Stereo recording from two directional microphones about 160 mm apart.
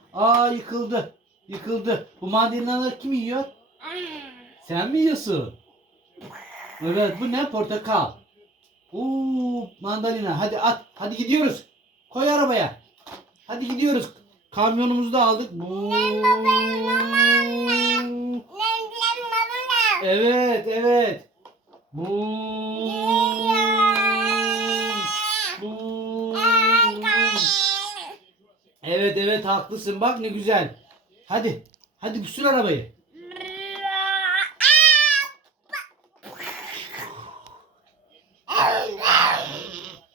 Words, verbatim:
Aa yıkıldı. Yıkıldı. Bu mandalinaları kim yiyor? Sen mi yiyorsun? Evet bu ne? Portakal. Uuu mandalina. Hadi at. Hadi gidiyoruz. Koy arabaya. Hadi gidiyoruz. Kamyonumuzu da aldık. Evet evet. Evet evet haklısın. Bak ne güzel. Hadi. Hadi sür arabayı.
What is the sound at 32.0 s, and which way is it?
Speech, 35° right (ahead or behind).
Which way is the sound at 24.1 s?
Centre (ahead or behind).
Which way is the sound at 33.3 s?
5° right (ahead or behind).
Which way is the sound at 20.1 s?
35° right (ahead or behind).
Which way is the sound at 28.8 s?
35° right (ahead or behind).